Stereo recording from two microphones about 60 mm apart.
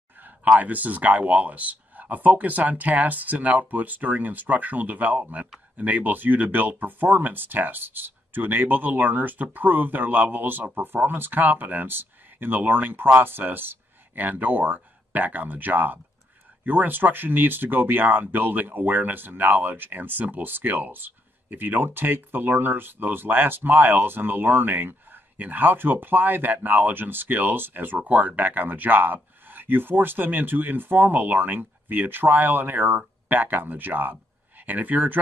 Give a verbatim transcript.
Hi, this is Guy Wallace. A focus on tasks and outputs during instructional development enables you to build performance tests to enable the learners to prove their levels of performance competence in the learning process and or back on the job. Your instruction needs to go beyond building awareness and knowledge and simple skills. If you don't take the learners those last miles in the learning in how to apply that knowledge and skills as required back on the job, you force them into informal learning via trial and error back on the job. And if you're addressing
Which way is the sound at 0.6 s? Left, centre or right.
Right.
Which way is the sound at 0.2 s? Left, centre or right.
Right.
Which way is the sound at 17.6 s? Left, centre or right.
Right.